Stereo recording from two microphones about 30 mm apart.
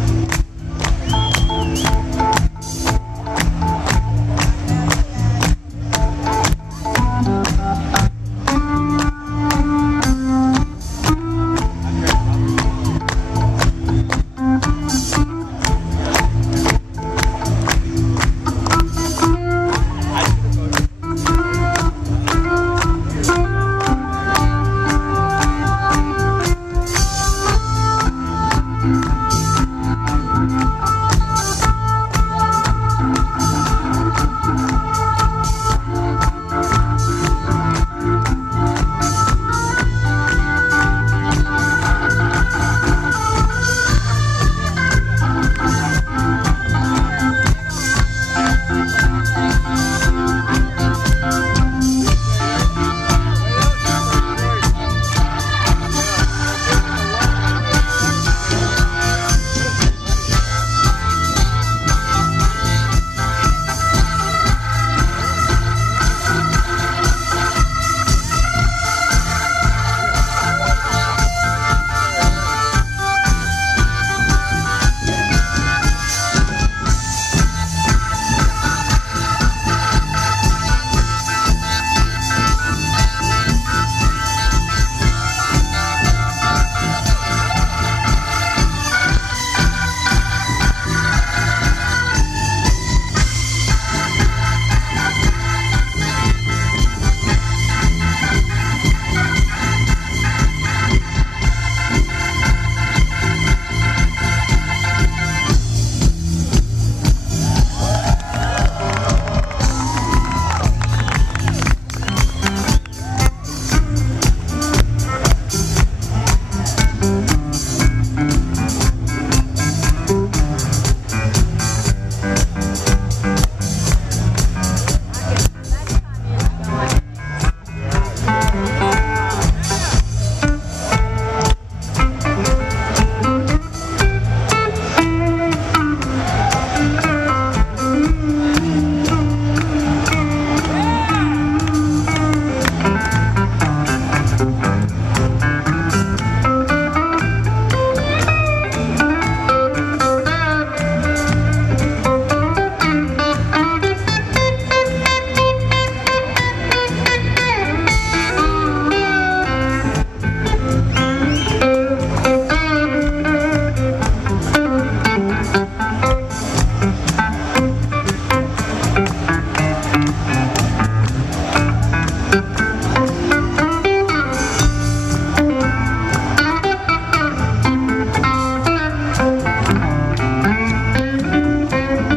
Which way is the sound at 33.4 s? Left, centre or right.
Centre.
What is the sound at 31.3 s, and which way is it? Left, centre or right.
Music, centre.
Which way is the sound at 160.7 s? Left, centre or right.
Centre.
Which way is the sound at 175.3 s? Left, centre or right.
Centre.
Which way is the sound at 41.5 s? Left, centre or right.
Centre.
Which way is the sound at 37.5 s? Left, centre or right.
Centre.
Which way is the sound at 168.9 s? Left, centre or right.
Centre.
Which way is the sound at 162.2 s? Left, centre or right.
Centre.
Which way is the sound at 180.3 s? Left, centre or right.
Centre.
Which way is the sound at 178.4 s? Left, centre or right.
Centre.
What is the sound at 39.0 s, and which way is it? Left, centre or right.
Music, centre.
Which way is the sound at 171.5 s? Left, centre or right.
Centre.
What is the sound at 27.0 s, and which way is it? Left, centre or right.
Music, centre.